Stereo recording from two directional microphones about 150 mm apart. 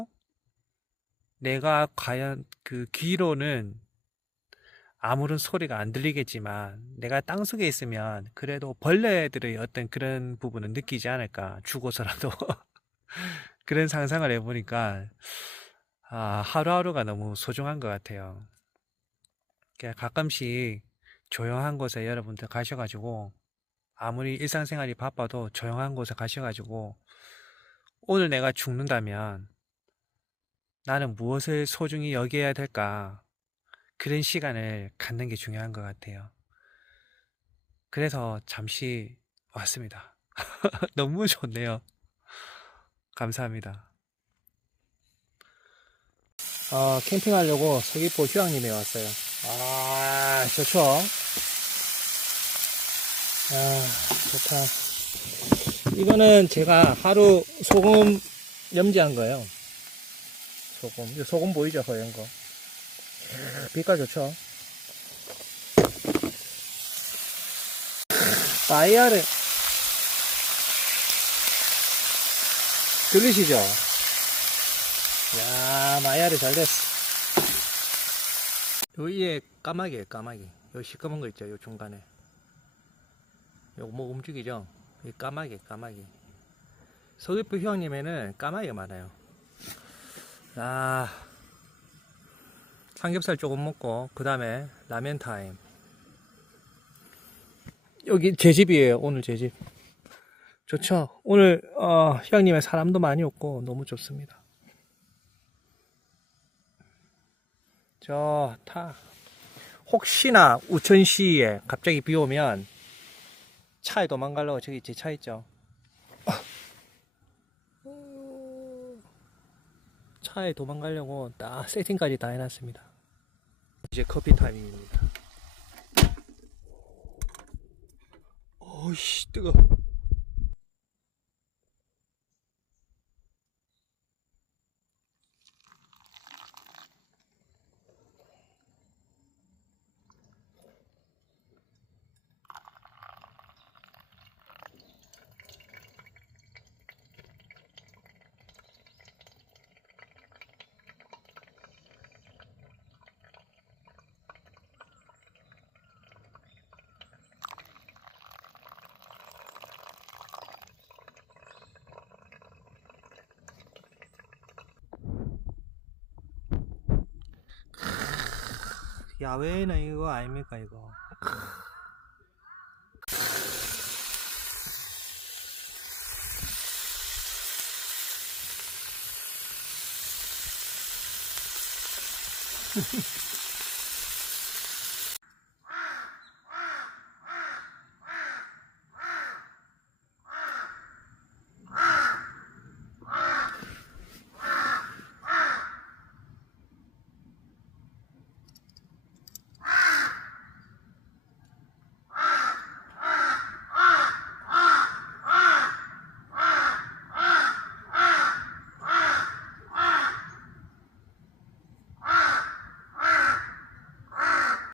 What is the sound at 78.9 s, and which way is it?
Speech, 5° left (ahead or behind).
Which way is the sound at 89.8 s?
Centre (ahead or behind).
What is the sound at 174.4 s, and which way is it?
Hiss, 20° left (ahead or behind).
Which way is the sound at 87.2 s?
5° left (ahead or behind).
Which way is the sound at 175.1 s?
40° left (ahead or behind).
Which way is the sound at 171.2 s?
5° right (ahead or behind).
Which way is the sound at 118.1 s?
15° left (ahead or behind).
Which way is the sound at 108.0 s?
Centre (ahead or behind).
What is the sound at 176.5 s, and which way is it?
Steam, centre (ahead or behind).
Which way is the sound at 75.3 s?
15° right (ahead or behind).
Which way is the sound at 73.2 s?
Centre (ahead or behind).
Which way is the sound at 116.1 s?
65° left (ahead or behind).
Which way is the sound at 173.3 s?
Centre (ahead or behind).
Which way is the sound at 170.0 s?
15° right (ahead or behind).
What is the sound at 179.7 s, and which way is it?
Sizzle, centre (ahead or behind).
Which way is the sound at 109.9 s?
25° right (ahead or behind).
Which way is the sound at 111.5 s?
5° right (ahead or behind).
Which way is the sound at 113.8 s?
Centre (ahead or behind).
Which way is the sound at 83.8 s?
5° left (ahead or behind).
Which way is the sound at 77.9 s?
Centre (ahead or behind).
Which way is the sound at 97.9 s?
10° left (ahead or behind).